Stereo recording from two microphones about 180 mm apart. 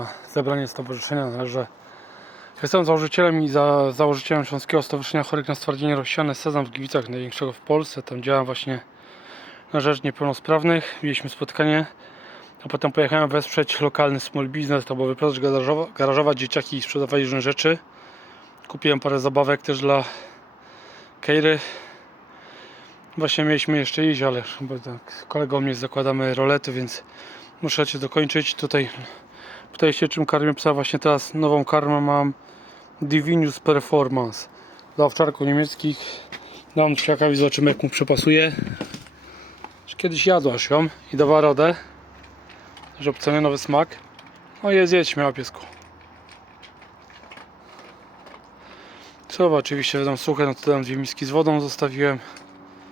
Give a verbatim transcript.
Zebranie stowarzyszenia należy. Jestem założycielem i za, założycielem Śląskiego Stowarzyszenia Chorych na Stwardnienie Rozsiane Sezam w Gliwicach, największego w Polsce. Tam działam właśnie na rzecz niepełnosprawnych. Mieliśmy spotkanie, a potem pojechałem wesprzeć lokalny small business, to była wyprzedaż garażowa, garażowa, dzieciaki sprzedawali różne rzeczy. Kupiłem parę zabawek też dla Kejry. Właśnie mieliśmy jeszcze iść, ale tak, kolegą mnie zakładamy rolety, więc muszę się dokończyć. Tutaj pytaj się, czym karmię psa. Właśnie teraz nową karmę mam, Divinius Performance dla owczarków niemieckich. Dam psiaka i zobaczymy, jak mu przepasuje. Kiedyś jadłaś ją i dawała radę, że obcenię nowy smak. No jest, jedź, miała piesku. Trzeba oczywiście, dam suche, no to dam dwie miski z wodą, zostawiłem.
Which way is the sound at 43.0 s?
5° right (ahead or behind).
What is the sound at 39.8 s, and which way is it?
Speech, 40° left (ahead or behind).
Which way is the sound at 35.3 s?
25° left (ahead or behind).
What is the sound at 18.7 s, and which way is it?
Speech, 15° left (ahead or behind).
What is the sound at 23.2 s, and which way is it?
Speech, 15° left (ahead or behind).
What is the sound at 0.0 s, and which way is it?
Speech, 15° left (ahead or behind).